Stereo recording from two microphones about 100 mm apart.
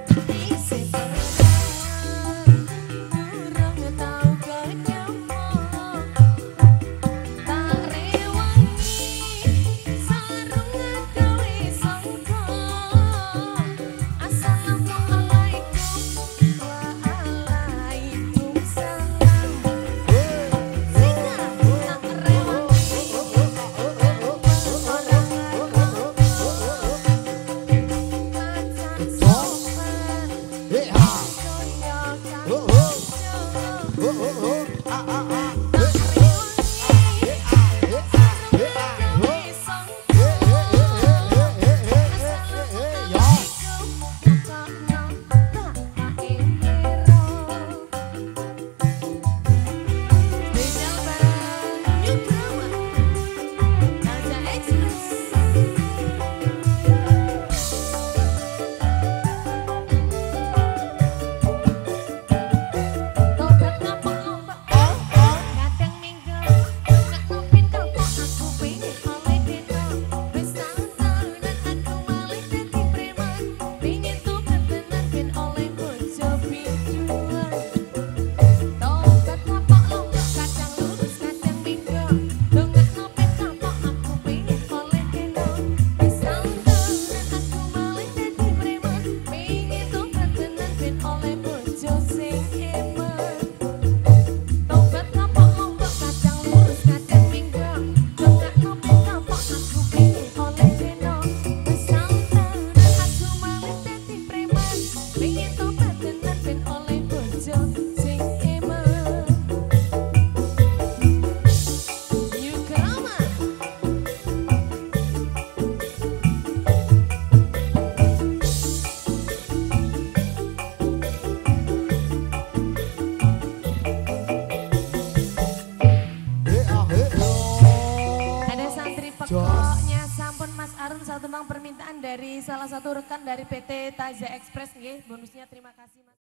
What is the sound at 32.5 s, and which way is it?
Music, 20° right (ahead or behind).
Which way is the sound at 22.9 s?
20° right (ahead or behind).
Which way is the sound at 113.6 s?
20° right (ahead or behind).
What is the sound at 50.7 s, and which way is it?
Music, 25° right (ahead or behind).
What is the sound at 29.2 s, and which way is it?
Music, 25° right (ahead or behind).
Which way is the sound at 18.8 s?
20° right (ahead or behind).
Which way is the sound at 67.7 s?
25° right (ahead or behind).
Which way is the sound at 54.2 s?
25° right (ahead or behind).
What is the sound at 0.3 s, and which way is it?
Music, 25° right (ahead or behind).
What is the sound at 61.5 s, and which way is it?
Music, 20° right (ahead or behind).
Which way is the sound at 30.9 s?
25° right (ahead or behind).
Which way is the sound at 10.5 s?
20° right (ahead or behind).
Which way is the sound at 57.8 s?
25° right (ahead or behind).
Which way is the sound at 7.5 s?
25° right (ahead or behind).